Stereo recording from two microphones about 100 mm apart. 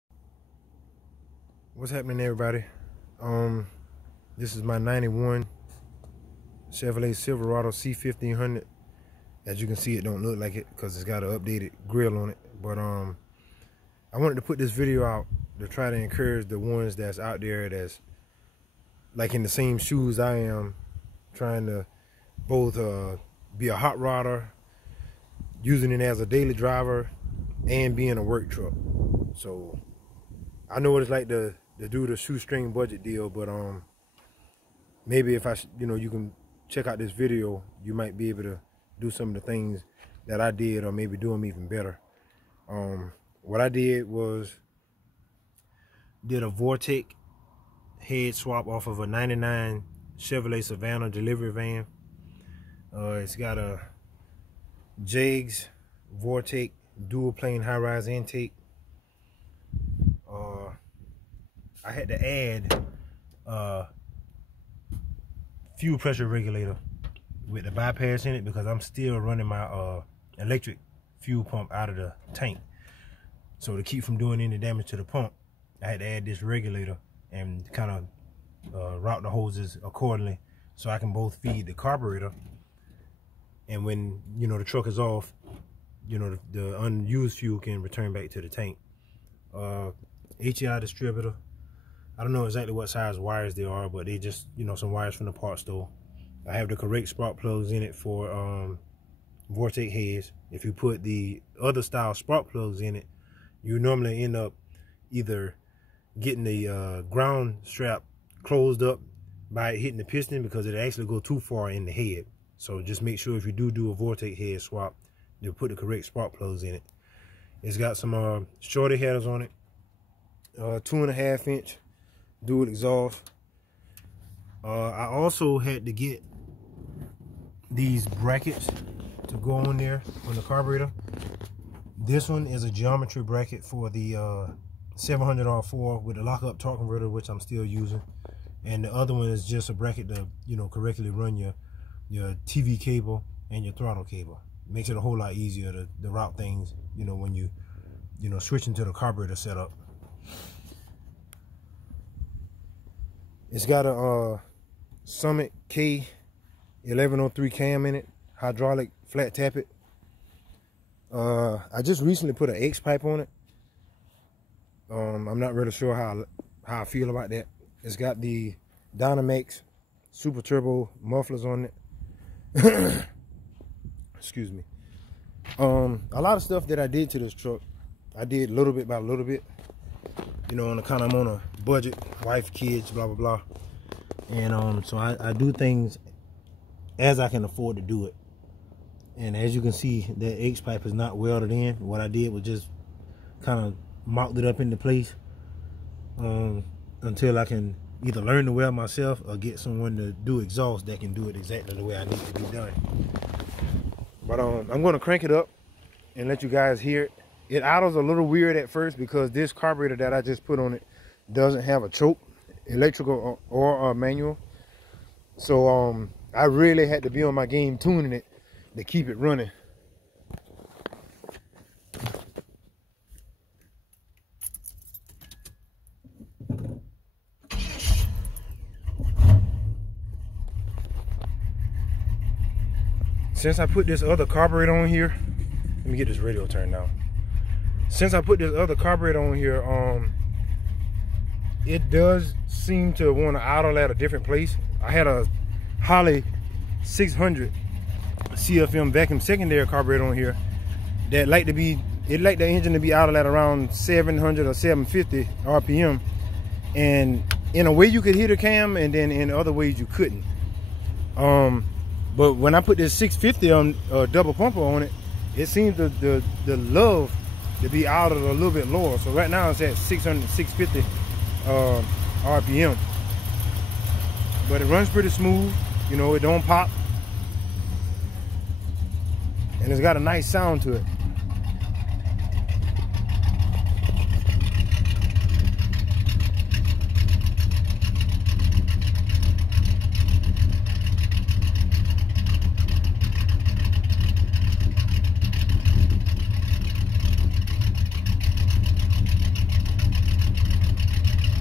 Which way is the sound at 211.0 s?
40° left (ahead or behind).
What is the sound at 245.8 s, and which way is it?
Speech, 30° left (ahead or behind).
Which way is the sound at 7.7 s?
10° left (ahead or behind).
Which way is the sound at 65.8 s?
5° left (ahead or behind).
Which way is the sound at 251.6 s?
25° left (ahead or behind).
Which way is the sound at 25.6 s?
5° left (ahead or behind).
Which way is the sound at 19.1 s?
5° left (ahead or behind).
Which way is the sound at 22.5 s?
5° left (ahead or behind).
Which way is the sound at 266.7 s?
20° left (ahead or behind).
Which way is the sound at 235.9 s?
5° left (ahead or behind).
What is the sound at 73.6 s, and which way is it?
Speech, centre (ahead or behind).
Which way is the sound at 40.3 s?
10° left (ahead or behind).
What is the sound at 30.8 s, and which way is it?
Speech, 10° left (ahead or behind).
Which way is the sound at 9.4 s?
Centre (ahead or behind).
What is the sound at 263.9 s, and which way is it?
Speech, 50° left (ahead or behind).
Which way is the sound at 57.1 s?
5° left (ahead or behind).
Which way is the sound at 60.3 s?
Centre (ahead or behind).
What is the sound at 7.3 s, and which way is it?
Speech, 5° right (ahead or behind).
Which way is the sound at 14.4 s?
15° left (ahead or behind).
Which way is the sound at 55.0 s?
15° left (ahead or behind).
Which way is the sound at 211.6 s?
50° left (ahead or behind).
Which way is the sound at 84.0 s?
10° left (ahead or behind).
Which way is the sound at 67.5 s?
Centre (ahead or behind).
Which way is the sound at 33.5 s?
5° left (ahead or behind).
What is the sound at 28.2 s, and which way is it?
Speech, 5° right (ahead or behind).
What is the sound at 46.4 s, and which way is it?
Speech, centre (ahead or behind).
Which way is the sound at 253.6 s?
30° left (ahead or behind).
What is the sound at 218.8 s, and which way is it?
Speech, 25° left (ahead or behind).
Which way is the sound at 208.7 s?
30° left (ahead or behind).